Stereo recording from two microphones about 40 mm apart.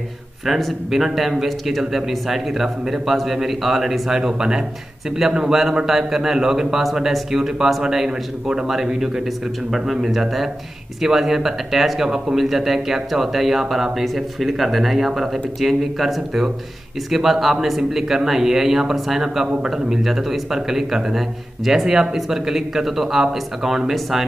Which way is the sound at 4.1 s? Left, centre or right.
Centre.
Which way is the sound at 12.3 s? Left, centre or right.
Centre.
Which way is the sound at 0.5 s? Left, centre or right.
Centre.